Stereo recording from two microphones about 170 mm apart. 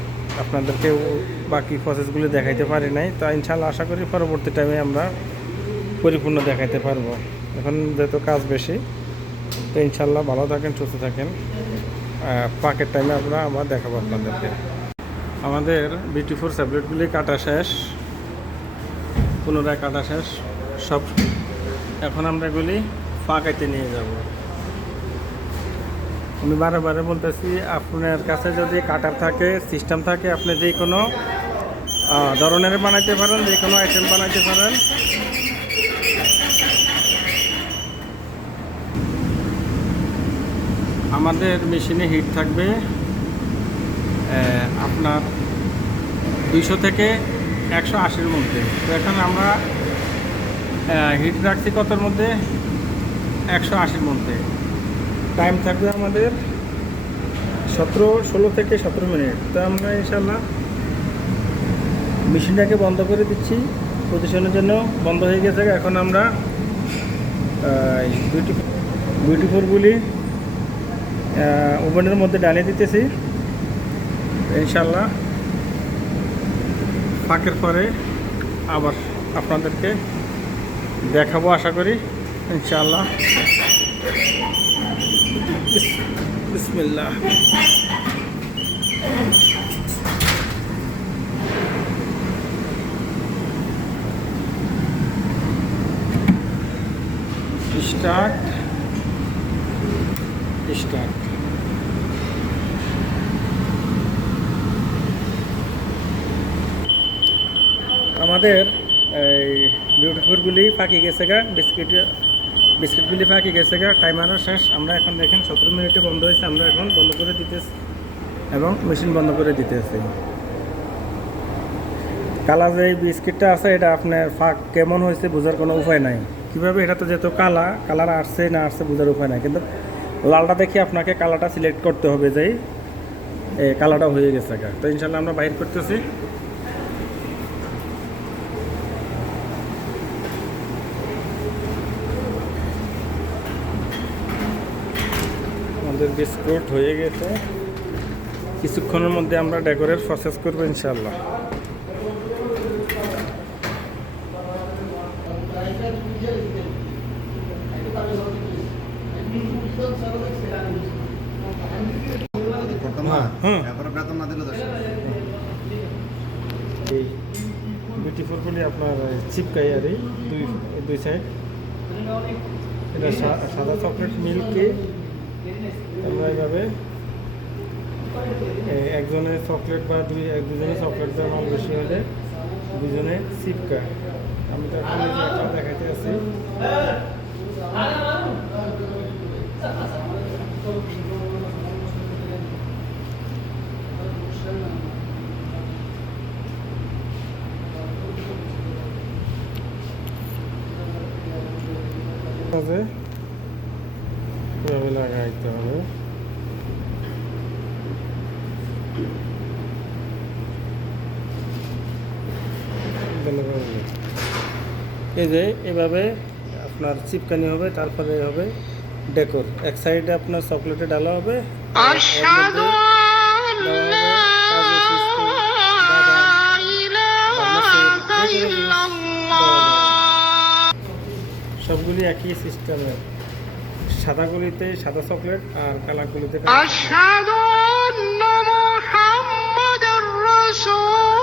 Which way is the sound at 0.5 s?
5° right (ahead or behind).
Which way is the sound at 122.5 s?
20° right (ahead or behind).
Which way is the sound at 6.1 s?
Centre (ahead or behind).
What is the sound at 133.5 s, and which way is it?
Speech, 15° right (ahead or behind).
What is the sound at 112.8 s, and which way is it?
Speech, 25° right (ahead or behind).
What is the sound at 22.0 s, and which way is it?
A man's voice, centre (ahead or behind).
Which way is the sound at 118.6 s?
20° right (ahead or behind).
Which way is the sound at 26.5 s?
10° right (ahead or behind).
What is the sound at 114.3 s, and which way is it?
Speech, 25° right (ahead or behind).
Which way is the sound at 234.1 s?
90° right.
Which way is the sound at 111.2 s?
5° right (ahead or behind).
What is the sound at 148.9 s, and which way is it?
Speech, centre (ahead or behind).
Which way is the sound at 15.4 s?
Centre (ahead or behind).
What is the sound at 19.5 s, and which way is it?
A man's voice, 5° right (ahead or behind).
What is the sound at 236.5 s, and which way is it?
Female singing, 5° right (ahead or behind).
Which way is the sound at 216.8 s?
85° right.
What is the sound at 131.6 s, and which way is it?
Speech, 10° right (ahead or behind).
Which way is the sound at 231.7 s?
70° right (ahead or behind).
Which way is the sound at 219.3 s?
75° right (ahead or behind).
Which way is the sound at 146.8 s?
Centre (ahead or behind).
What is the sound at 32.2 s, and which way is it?
A man's voice, 5° right (ahead or behind).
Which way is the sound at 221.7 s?
Centre (ahead or behind).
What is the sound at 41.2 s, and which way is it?
A man's voice, centre (ahead or behind).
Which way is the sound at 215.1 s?
65° right (ahead or behind).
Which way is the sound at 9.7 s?
5° right (ahead or behind).